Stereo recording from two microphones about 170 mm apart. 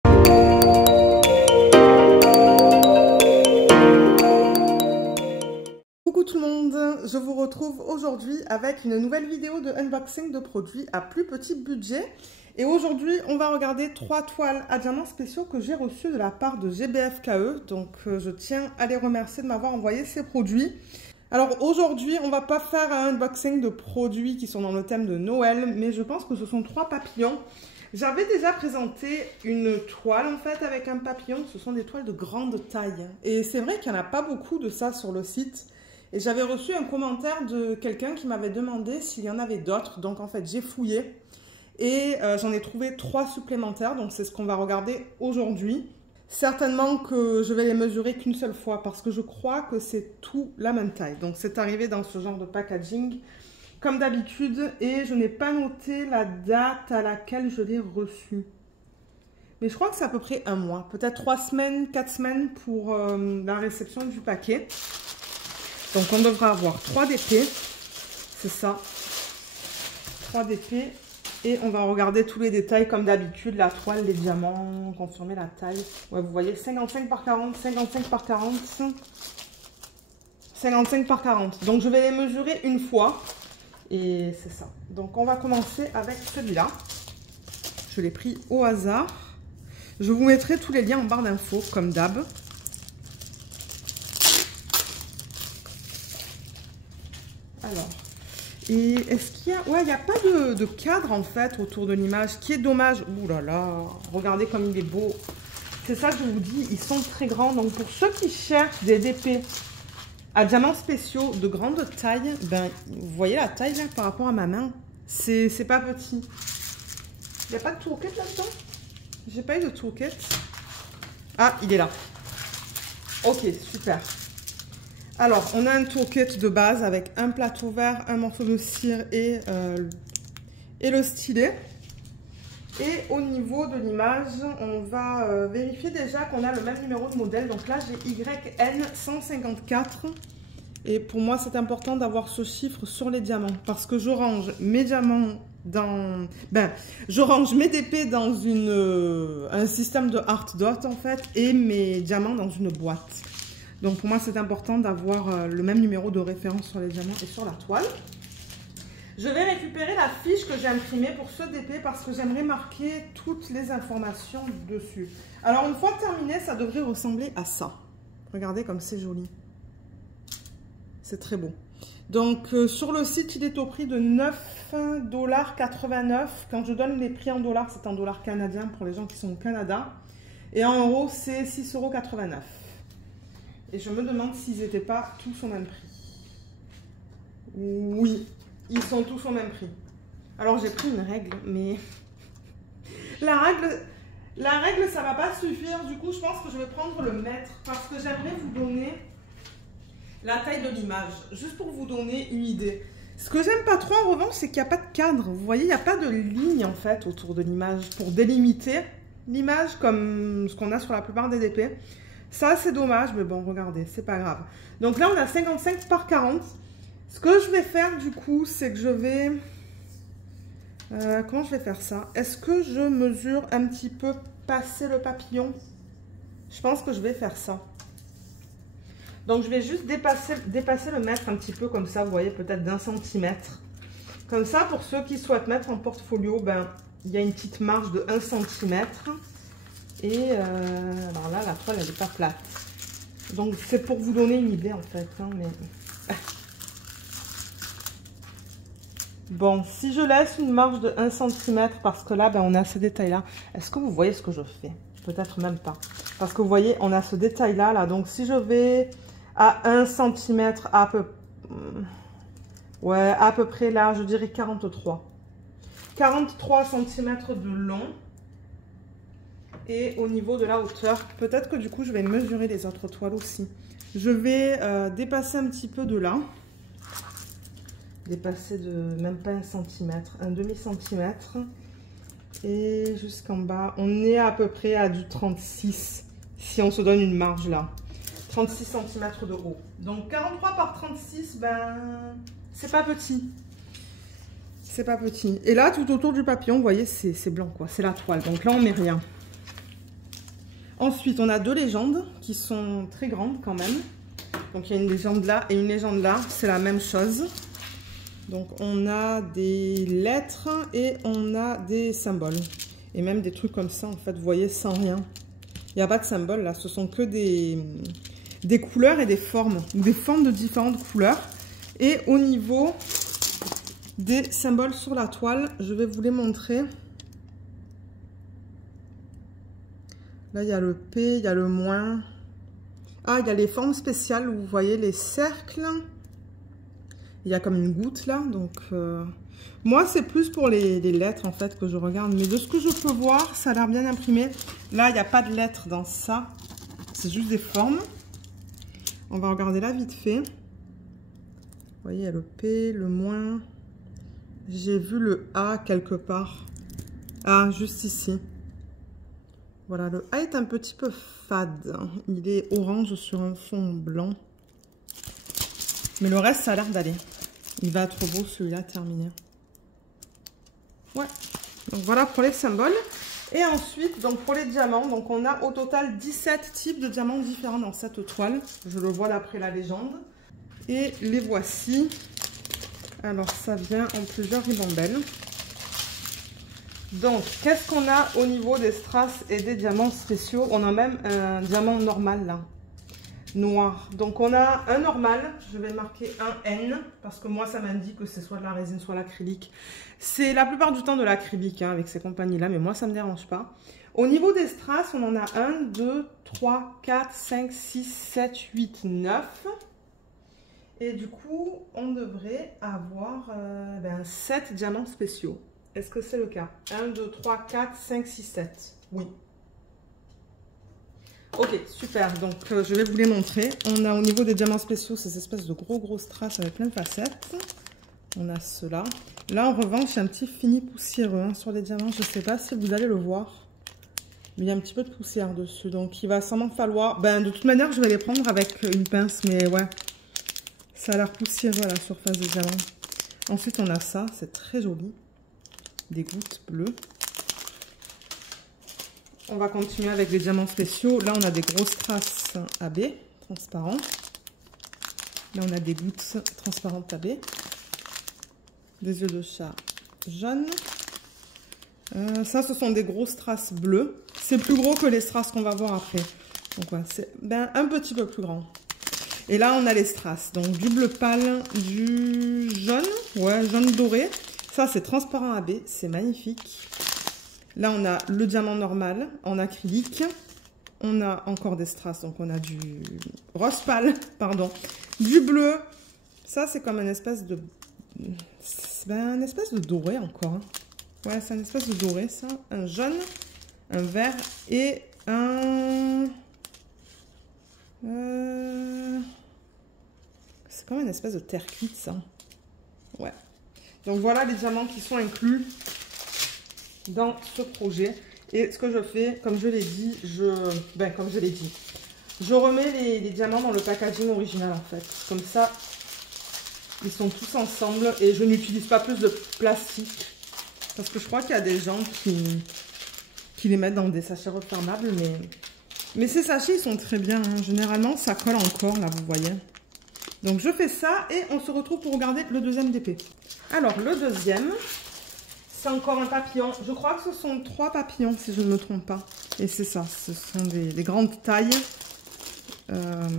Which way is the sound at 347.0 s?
45° right (ahead or behind).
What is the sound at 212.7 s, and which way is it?
A woman's voice, 90° right.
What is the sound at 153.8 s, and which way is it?
Speech, 65° right (ahead or behind).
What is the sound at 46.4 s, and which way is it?
A woman's voice, 30° right (ahead or behind).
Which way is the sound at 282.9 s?
65° right (ahead or behind).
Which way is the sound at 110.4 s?
70° right (ahead or behind).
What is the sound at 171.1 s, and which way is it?
A woman's voice, 20° right (ahead or behind).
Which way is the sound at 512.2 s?
90° right.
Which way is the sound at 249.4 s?
45° right (ahead or behind).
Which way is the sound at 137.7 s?
90° right.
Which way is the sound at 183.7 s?
75° right (ahead or behind).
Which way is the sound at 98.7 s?
90° right.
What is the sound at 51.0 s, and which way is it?
Speech, 65° right (ahead or behind).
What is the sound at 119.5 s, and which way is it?
Speech, 90° right.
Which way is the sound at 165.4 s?
60° right (ahead or behind).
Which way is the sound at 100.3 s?
80° right.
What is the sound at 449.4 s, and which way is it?
Speech, 90° right.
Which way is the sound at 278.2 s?
70° right (ahead or behind).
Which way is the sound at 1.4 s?
Centre (ahead or behind).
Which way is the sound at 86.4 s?
75° right (ahead or behind).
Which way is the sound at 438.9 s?
45° right (ahead or behind).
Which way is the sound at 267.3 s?
70° right (ahead or behind).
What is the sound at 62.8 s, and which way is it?
Speech, 70° right (ahead or behind).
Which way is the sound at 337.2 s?
25° right (ahead or behind).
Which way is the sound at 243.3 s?
55° right (ahead or behind).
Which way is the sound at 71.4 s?
65° right (ahead or behind).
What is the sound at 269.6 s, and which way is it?
Speech, 90° right.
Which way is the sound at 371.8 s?
80° right.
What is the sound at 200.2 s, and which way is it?
A woman's voice, 90° right.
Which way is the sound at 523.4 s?
60° right (ahead or behind).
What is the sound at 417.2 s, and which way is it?
A woman's voice, 85° right.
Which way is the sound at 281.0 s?
65° right (ahead or behind).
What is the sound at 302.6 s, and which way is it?
Speech, 50° right (ahead or behind).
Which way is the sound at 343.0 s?
45° right (ahead or behind).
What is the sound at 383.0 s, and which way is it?
A woman's voice, 90° right.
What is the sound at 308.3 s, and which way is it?
Music, 40° right (ahead or behind).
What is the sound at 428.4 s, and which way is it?
Speech, 45° right (ahead or behind).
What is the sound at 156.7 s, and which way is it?
A woman's voice, 90° right.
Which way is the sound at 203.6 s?
75° right (ahead or behind).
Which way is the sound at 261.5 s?
20° right (ahead or behind).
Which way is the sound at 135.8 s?
90° right.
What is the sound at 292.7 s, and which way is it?
Speech, 90° right.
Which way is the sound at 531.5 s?
80° right.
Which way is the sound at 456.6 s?
35° right (ahead or behind).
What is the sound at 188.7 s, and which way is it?
Speech, 90° right.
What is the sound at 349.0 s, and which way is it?
Speech, 45° right (ahead or behind).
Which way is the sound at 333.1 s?
30° right (ahead or behind).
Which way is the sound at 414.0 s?
90° right.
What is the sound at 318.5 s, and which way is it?
Speech, 45° right (ahead or behind).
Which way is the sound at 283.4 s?
65° right (ahead or behind).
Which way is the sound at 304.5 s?
90° right.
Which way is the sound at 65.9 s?
90° right.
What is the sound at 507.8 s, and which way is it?
Speech, 70° right (ahead or behind).